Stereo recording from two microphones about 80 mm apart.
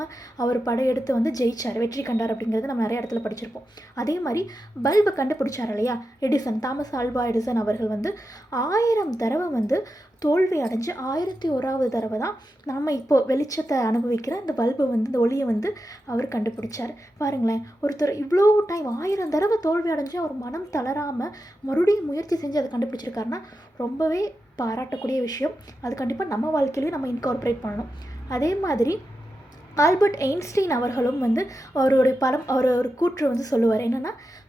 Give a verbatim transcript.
அவர் படையெடுத்து வந்து ஜெயிச்சார், வெற்றி கண்டார் அப்படிங்கிறது நம்ம நிறைய இடத்துல படிச்சிருப்போம். அதே மாதிரி பல்பை கண்டுபிடிச்சார் இல்லையா எடிசன், தாமஸ் ஆல்வா எடிசன் அவர்கள் வந்து ஆயிரம் தடவை வந்து தோல்வி அடைஞ்சு ஆயிரத்தி ஓராவது தடவை தான் நம்ம இப்போது வெளிச்சத்தை அனுபவிக்கிற இந்த பல்பை வந்து இந்த ஒளியை வந்து அவர் கண்டுபிடிச்சார். பாருங்களேன், ஒருத்தர் இவ்வளோ டைம் ஆயிரம் தடவை தோல்வி அடைஞ்சு அவர் மனம் தளராமல் மறுபடியும் முயற்சி செஞ்சு அதை கண்டுபிடிச்சிருக்காருன்னா ரொம்பவே பாராட்டக்கூடிய விஷயம். அது கண்டிப்பாக நம்ம வாழ்க்கையிலையும் நம்ம இன்கார்பரேட் பண்ணணும். அதே மாதிரி ஆல்பர்ட் ஐன்ஸ்டீன் அவர்களும் வந்து அவருடைய பலம் அவர் ஒரு கூற்று வந்து சொல்லுவார். என்னென்னா,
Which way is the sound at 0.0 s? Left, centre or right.
Left.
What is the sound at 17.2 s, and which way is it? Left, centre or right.
Speech, left.